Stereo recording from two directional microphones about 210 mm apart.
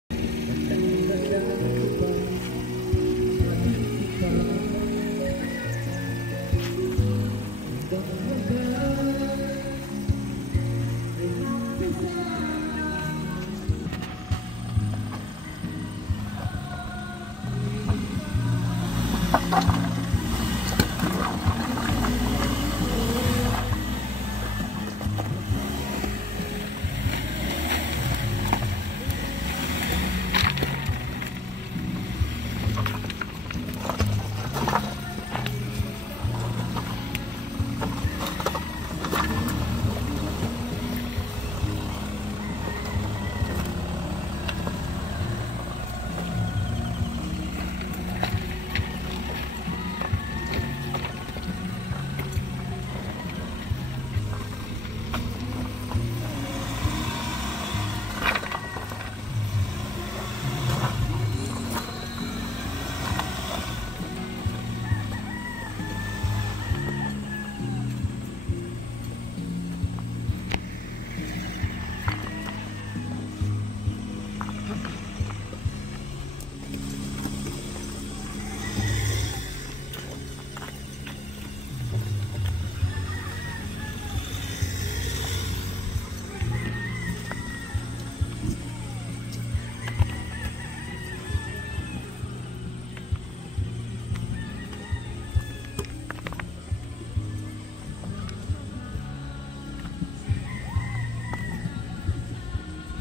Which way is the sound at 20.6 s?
25° right (ahead or behind).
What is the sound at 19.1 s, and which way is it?
Chicken, 20° right (ahead or behind).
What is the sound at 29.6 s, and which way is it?
Mechanisms, 55° right (ahead or behind).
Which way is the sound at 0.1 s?
55° right (ahead or behind).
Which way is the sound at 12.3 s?
35° right (ahead or behind).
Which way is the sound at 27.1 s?
55° right (ahead or behind).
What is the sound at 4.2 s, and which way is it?
Music, 45° right (ahead or behind).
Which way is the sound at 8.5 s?
35° right (ahead or behind).